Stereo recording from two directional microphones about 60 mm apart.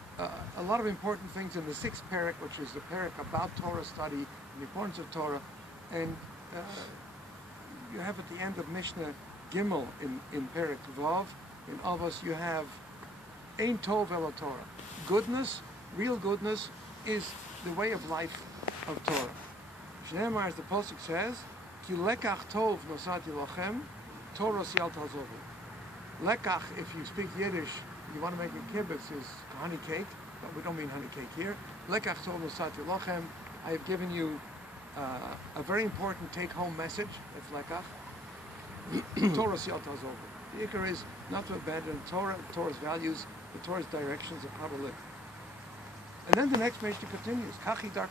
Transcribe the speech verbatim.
uh, a lot of important things in the sixth parak, which is the parak about Torah study and the importance of Torah. And uh, you have at the end of Mishnah Gimel in, in Perek Vav, in Avos, you have Ein Tov Elo Torah. Goodness, real goodness, is the way of life of Torah. Shneimar, as the Pasuk says, Ki lekach tov nosati lochem, Torah siyal tazovu. Lekach, if you speak Yiddish, you want to make a kibbutz, is honey cake, but we don't mean honey cake here. Lekach tov nosati lochem, I have given you uh, a very important take-home message, that's lekach. Torah siyal tazovu. The ikar is not to abandon Torah, Torah's values, the Torah's directions of how to live. And then the next Mishnah continues.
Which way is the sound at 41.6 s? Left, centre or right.
Right.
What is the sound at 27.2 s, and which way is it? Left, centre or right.
Speech, right.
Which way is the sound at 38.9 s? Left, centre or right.
Right.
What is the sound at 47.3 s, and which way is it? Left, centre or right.
Speech, right.